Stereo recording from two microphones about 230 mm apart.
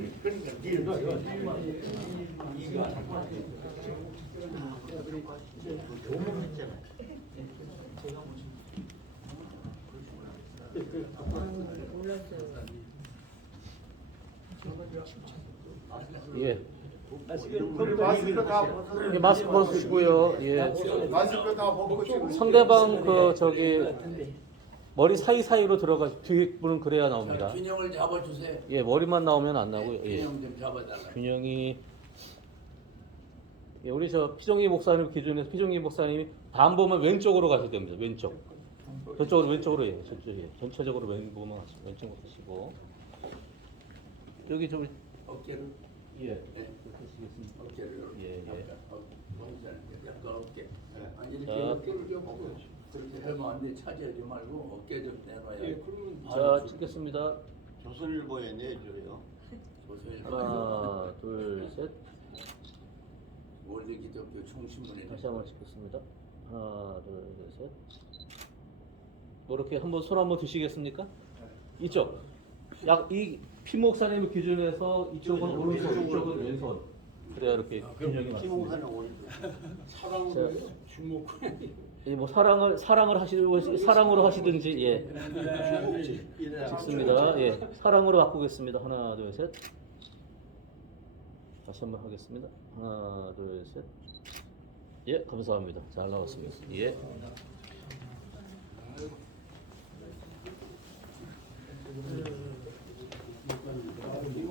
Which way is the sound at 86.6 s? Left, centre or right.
Right.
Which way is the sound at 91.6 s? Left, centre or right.
Right.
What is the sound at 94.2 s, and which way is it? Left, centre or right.
Single-lens reflex camera, right.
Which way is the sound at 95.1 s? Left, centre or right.
Right.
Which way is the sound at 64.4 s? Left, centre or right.
Right.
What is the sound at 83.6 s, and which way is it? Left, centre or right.
Speech, right.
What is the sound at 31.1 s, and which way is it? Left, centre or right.
Speech, right.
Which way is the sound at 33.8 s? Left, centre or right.
Right.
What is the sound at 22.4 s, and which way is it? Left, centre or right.
A man's voice, right.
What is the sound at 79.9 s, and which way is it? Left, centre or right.
A man's voice, right.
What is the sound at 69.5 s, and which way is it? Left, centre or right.
A man's voice, right.